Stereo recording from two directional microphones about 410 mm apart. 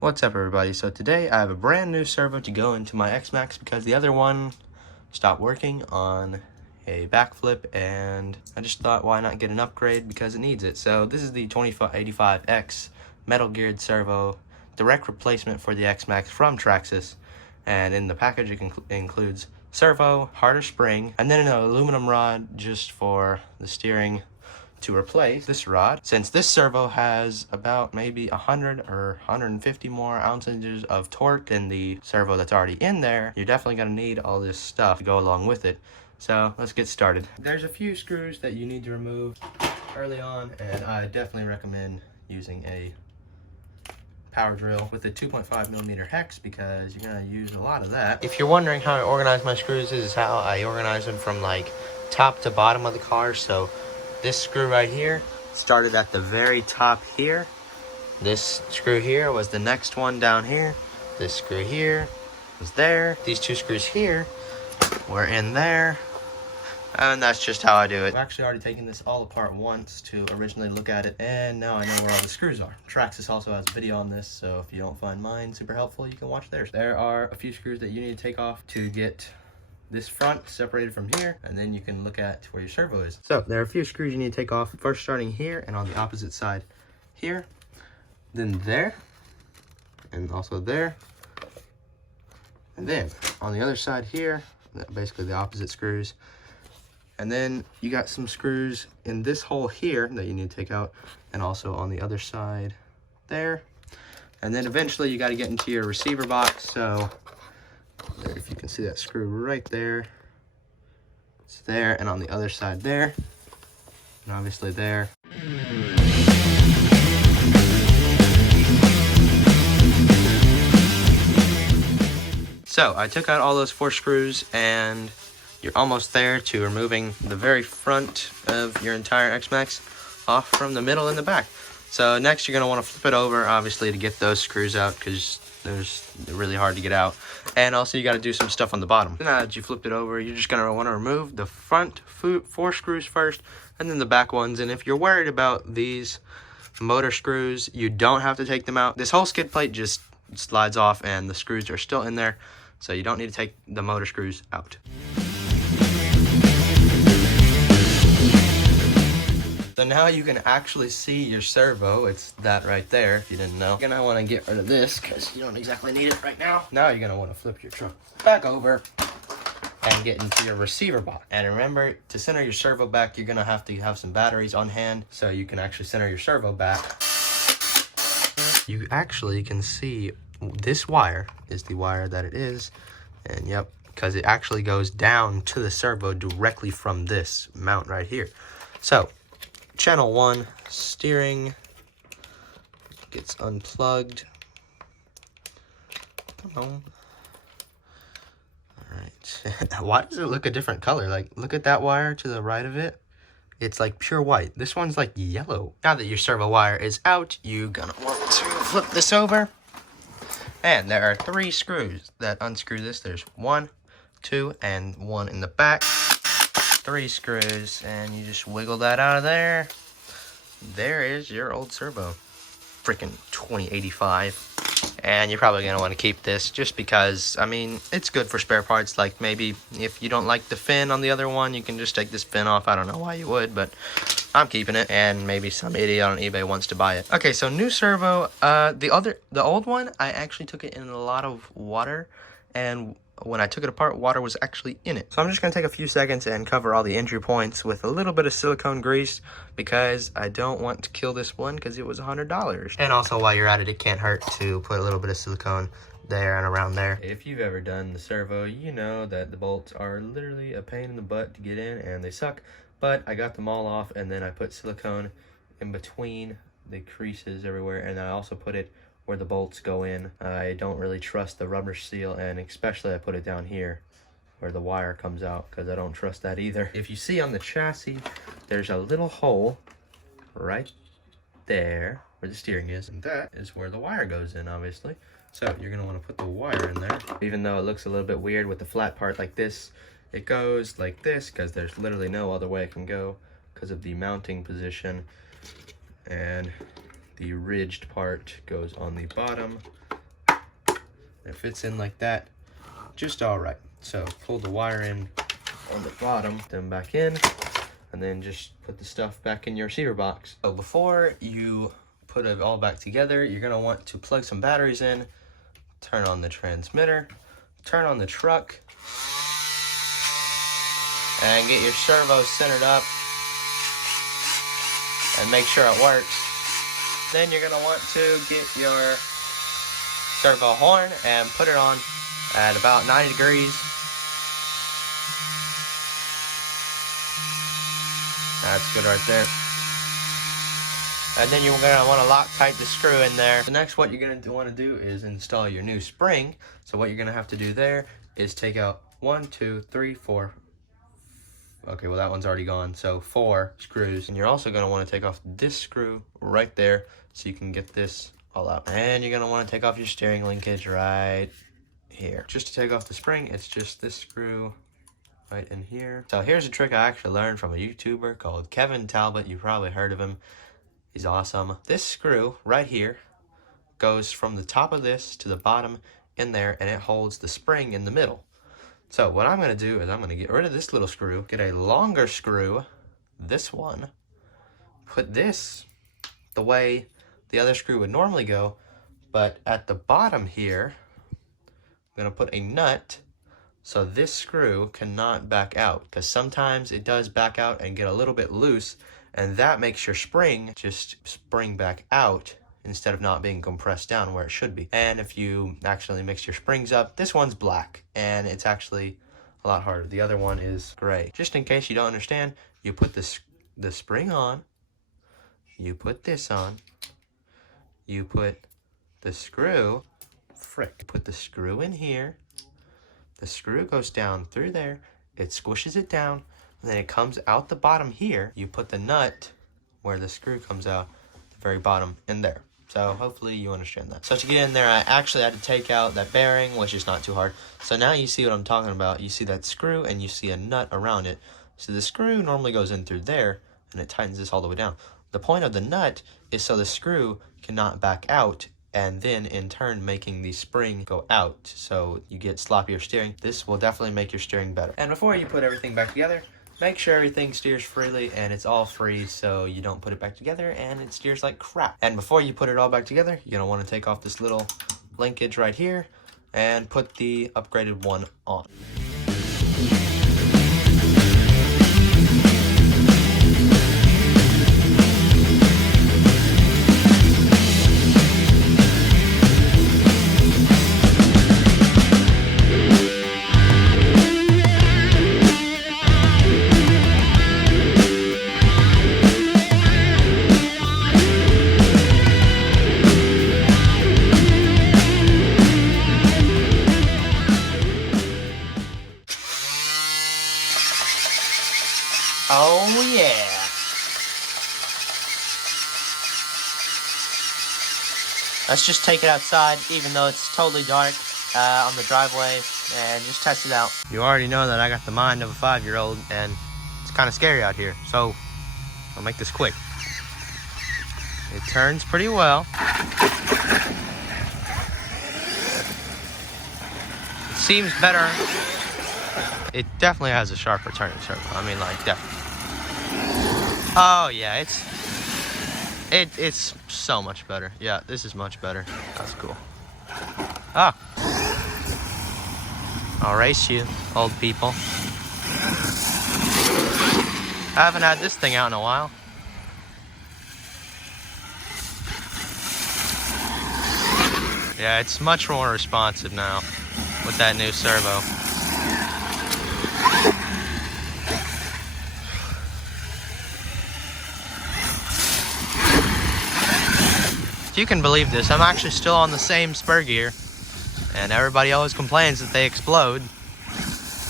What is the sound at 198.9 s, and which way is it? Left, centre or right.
Speech, centre.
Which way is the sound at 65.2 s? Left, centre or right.
Centre.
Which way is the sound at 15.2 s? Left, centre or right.
Centre.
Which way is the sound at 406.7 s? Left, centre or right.
Centre.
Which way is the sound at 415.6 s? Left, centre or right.
Right.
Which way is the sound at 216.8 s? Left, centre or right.
Centre.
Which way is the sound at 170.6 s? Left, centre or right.
Right.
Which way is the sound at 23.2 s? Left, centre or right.
Centre.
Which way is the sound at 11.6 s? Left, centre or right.
Centre.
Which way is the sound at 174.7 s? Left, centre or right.
Centre.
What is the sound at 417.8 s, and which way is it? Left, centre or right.
Speech, right.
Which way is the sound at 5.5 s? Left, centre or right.
Centre.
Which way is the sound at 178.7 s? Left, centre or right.
Centre.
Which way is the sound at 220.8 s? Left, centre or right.
Centre.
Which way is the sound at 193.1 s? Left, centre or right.
Centre.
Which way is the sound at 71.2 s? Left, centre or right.
Right.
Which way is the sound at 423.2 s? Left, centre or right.
Right.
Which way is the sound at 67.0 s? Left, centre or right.
Centre.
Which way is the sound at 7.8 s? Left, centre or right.
Centre.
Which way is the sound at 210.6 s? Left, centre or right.
Centre.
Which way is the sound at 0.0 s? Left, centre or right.
Centre.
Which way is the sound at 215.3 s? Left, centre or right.
Centre.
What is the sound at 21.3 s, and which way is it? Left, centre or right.
Speech, right.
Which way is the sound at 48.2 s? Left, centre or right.
Centre.